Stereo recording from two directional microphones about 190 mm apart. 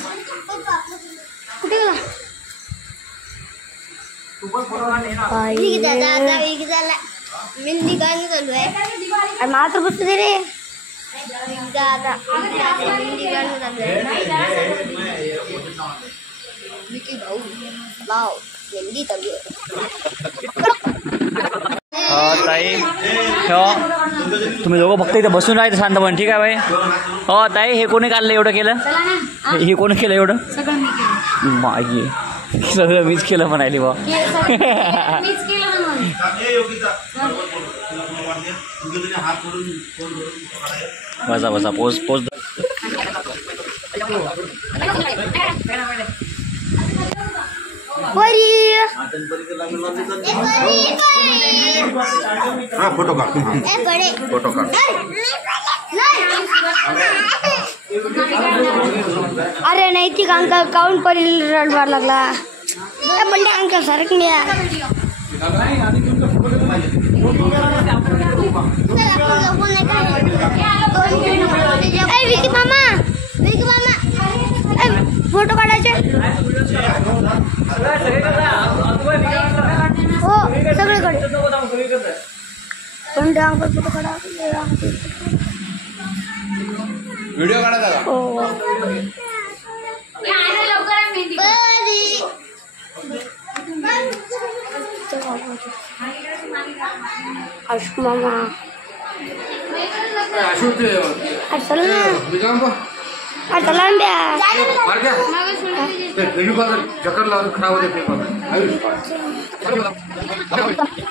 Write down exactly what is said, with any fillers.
मात्र पुष्ट दे रे ताई तुम्ही दोघं फक्त इथे बसून राहायचं शांतपणे ठीक आहे बाई हो ताई हे कोणी काढलं एवढं केलं हे कोणी केलं एवढं मागे सगळं मीच केलं म्हणाली बा बसा बसा पोच पोच फोटो काढ फोटो काढ अरे नैतिक अंकल काउंट पर रडवार लागला बंडे अंकल सरक मी विकी मामा विकी मामा फोटो काढायचे हो सगळीकडे बंडे अंकल फोटो काढा व्हिडिओ काढा हो आशु मामा आशु ते चला ना चला ना मार क्या व्हिडिओ कॉल चक्कर लावून खराब होते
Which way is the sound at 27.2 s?
25° right (ahead or behind).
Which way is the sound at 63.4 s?
35° right (ahead or behind).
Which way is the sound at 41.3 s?
10° right (ahead or behind).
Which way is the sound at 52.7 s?
15° right (ahead or behind).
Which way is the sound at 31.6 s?
15° right (ahead or behind).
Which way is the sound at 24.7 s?
35° right (ahead or behind).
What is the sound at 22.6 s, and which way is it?
Speech, 55° right (ahead or behind).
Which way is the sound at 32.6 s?
30° right (ahead or behind).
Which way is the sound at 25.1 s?
20° right (ahead or behind).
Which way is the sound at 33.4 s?
20° right (ahead or behind).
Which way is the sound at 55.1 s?
Centre (ahead or behind).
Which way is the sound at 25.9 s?
5° right (ahead or behind).